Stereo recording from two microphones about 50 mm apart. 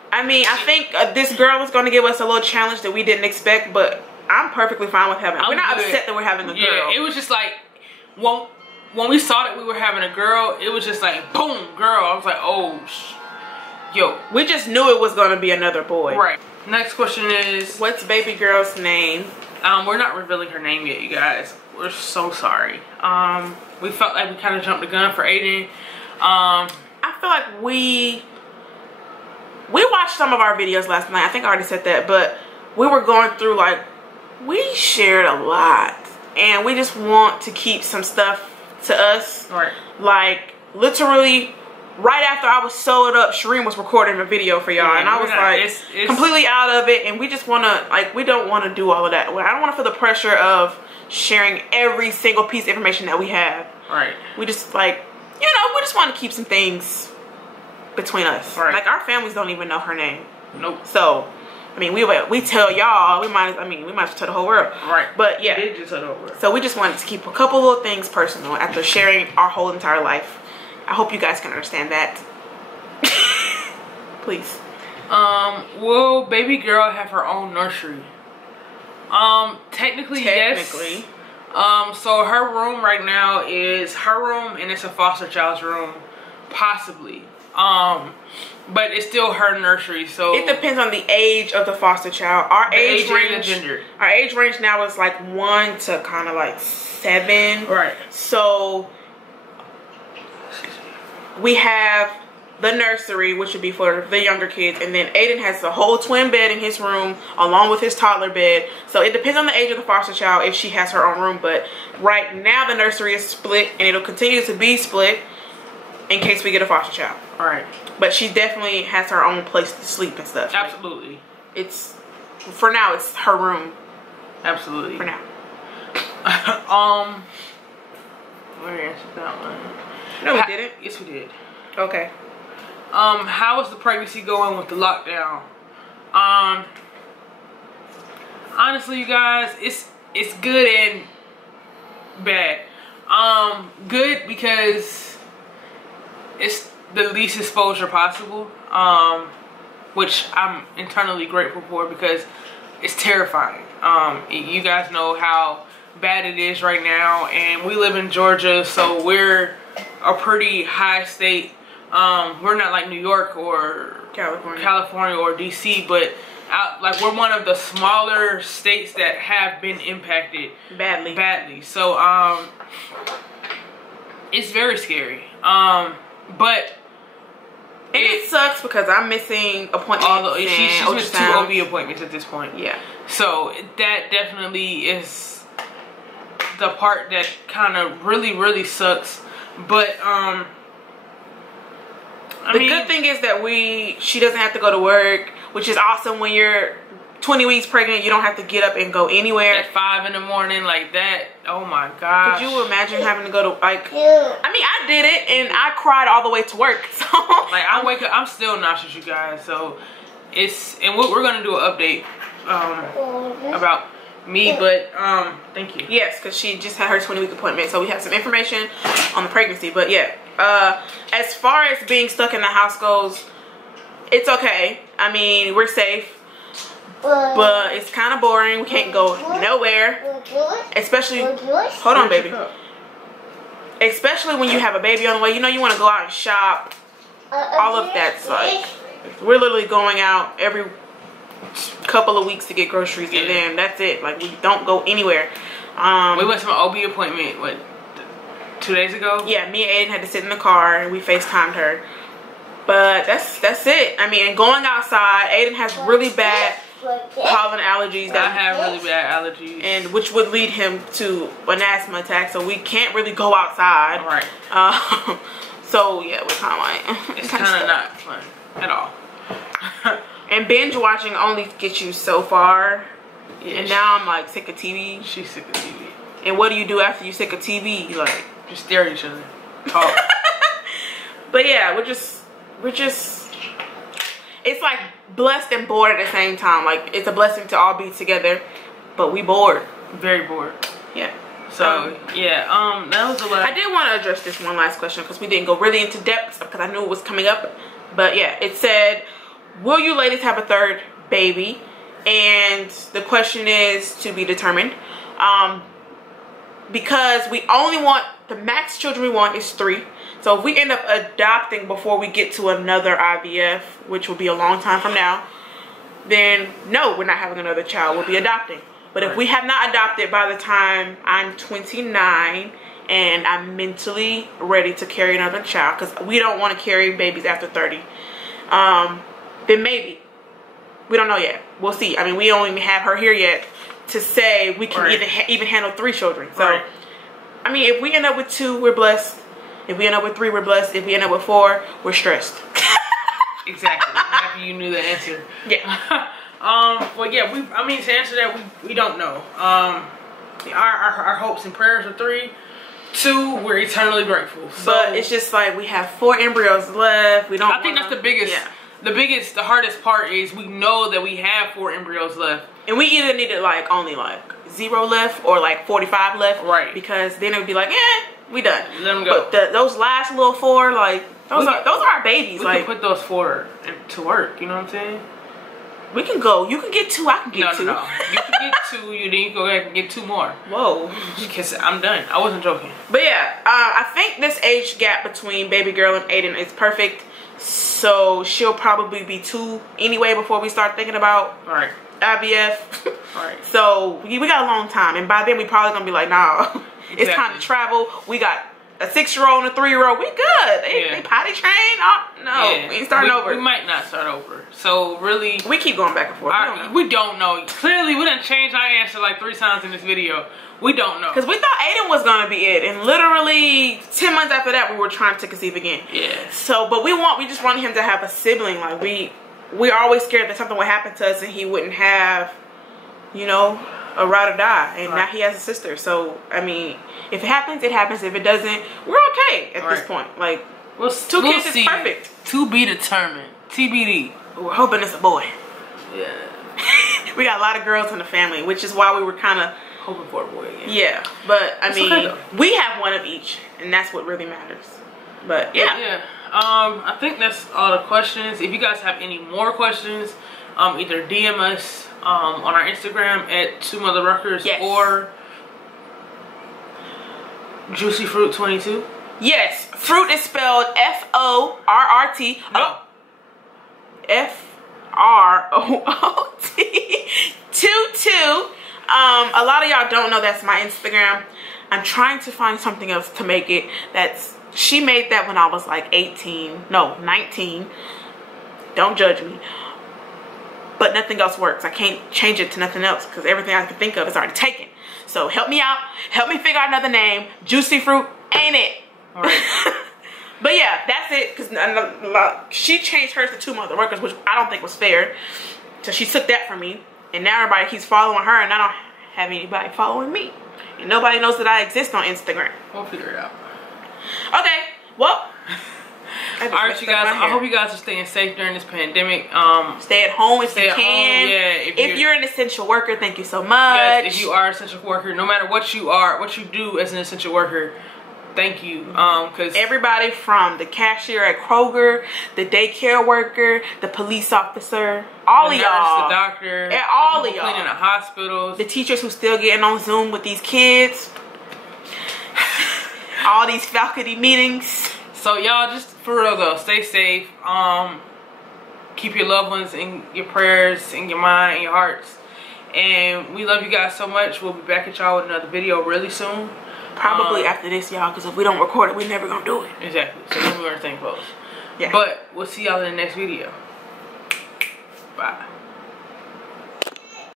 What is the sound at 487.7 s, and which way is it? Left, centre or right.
Speech, centre.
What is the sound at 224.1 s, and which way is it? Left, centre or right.
Speech, right.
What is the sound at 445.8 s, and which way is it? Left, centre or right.
Speech, centre.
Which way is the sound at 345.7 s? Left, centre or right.
Centre.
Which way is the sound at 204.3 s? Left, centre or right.
Right.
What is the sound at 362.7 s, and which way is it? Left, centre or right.
Speech, centre.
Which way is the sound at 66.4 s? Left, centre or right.
Centre.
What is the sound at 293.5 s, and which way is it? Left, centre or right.
Speech, right.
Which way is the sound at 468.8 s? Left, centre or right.
Centre.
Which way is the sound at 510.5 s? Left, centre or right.
Centre.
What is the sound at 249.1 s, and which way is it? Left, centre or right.
Speech, centre.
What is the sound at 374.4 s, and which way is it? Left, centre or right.
Speech, centre.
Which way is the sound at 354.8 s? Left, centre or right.
Right.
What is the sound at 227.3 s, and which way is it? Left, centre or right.
Speech, centre.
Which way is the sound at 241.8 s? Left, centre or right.
Right.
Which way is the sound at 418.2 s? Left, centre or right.
Centre.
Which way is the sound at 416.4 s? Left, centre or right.
Right.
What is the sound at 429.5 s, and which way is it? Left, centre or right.
Speech, centre.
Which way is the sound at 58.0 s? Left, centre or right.
Centre.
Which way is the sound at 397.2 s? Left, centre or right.
Right.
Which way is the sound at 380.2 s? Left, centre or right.
Centre.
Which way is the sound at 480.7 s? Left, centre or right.
Centre.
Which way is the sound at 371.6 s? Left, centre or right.
Centre.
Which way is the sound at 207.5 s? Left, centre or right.
Centre.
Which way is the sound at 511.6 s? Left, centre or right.
Right.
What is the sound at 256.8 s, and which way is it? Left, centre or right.
A woman's voice, right.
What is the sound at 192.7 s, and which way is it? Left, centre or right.
Speech, right.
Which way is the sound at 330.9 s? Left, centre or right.
Centre.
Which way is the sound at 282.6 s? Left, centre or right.
Centre.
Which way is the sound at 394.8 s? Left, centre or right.
Right.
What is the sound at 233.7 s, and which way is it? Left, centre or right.
Speech, right.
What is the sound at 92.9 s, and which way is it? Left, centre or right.
Speech, centre.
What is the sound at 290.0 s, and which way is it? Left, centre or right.
Speech, centre.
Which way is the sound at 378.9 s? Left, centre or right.
Centre.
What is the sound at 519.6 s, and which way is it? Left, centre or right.
Speech, centre.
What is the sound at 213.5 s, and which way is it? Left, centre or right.
A man's voice, centre.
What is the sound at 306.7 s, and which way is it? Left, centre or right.
A woman's voice, right.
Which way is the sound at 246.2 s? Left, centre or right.
Centre.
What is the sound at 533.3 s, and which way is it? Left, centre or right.
Speech, right.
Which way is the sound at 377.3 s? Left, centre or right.
Centre.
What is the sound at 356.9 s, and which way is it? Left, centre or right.
Speech, right.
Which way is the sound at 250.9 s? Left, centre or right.
Centre.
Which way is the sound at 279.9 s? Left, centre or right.
Centre.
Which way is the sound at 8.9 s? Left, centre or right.
Centre.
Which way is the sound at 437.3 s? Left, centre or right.
Centre.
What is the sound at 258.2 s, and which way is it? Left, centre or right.
Speech, centre.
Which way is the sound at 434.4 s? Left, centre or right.
Centre.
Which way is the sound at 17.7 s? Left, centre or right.
Right.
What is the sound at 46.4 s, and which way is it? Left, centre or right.
Speech, centre.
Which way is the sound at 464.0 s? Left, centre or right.
Centre.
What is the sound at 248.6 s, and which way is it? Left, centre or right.
Speech, centre.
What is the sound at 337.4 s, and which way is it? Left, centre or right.
Speech, right.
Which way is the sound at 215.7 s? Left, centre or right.
Right.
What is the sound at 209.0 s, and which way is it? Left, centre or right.
A man's voice, centre.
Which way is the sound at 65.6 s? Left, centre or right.
Centre.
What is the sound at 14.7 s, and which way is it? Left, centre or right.
Speech, centre.